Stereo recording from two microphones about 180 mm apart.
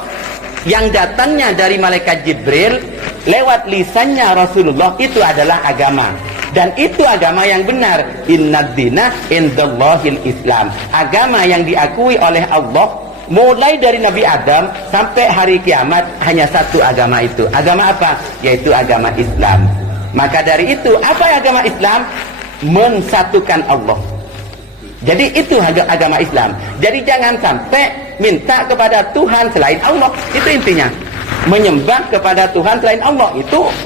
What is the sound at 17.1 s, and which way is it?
A man's voice, 50° right (ahead or behind).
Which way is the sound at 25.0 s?
45° right (ahead or behind).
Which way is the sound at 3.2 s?
40° right (ahead or behind).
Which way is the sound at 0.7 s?
45° right (ahead or behind).